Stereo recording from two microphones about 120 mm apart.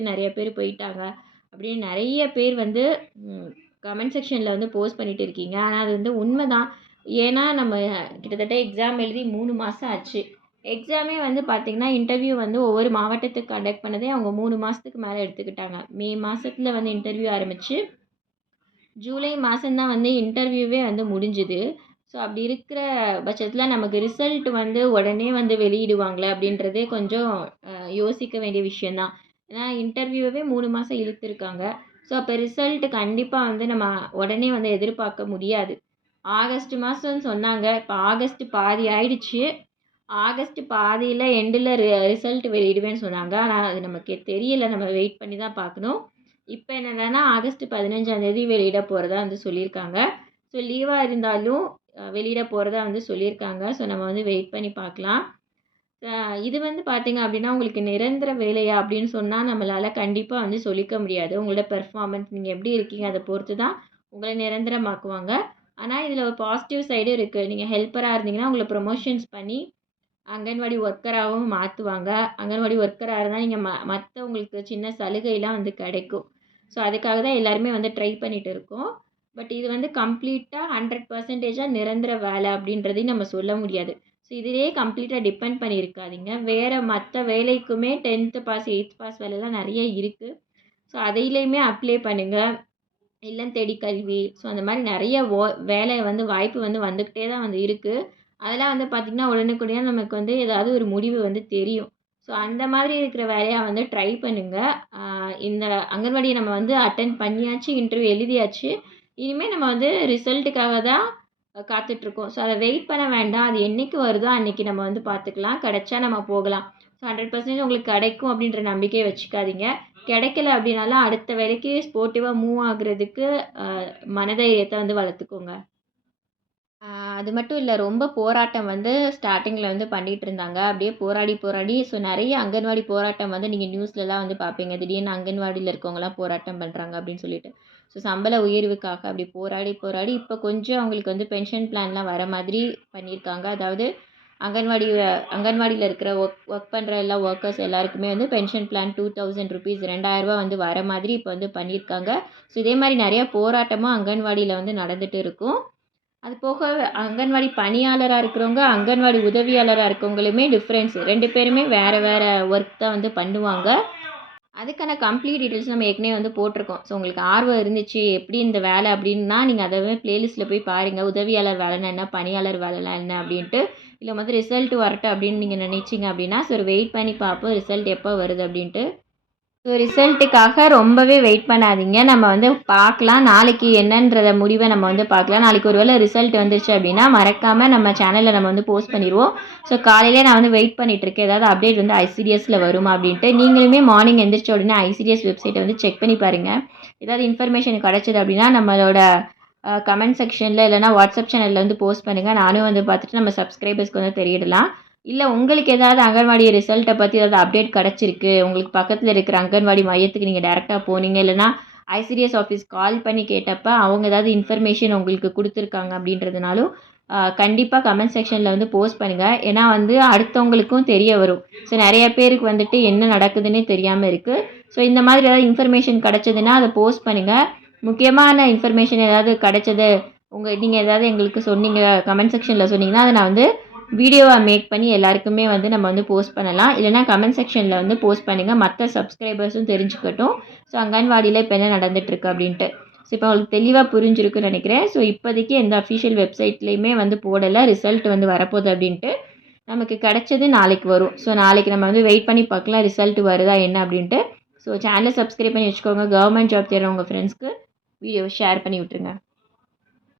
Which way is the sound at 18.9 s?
35° right (ahead or behind).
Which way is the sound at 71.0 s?
35° right (ahead or behind).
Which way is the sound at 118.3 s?
35° right (ahead or behind).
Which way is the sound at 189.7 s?
30° right (ahead or behind).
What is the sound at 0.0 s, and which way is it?
A woman's voice, 40° right (ahead or behind).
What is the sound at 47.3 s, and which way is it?
A woman's voice, 35° right (ahead or behind).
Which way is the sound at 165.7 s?
35° right (ahead or behind).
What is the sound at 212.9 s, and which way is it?
A woman's voice, 30° right (ahead or behind).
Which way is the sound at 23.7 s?
35° right (ahead or behind).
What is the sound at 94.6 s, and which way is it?
A woman's voice, 35° right (ahead or behind).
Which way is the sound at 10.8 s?
30° right (ahead or behind).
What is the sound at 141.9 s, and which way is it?
Speech, 35° right (ahead or behind).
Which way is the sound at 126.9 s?
35° right (ahead or behind).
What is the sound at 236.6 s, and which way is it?
A woman's voice, 30° right (ahead or behind).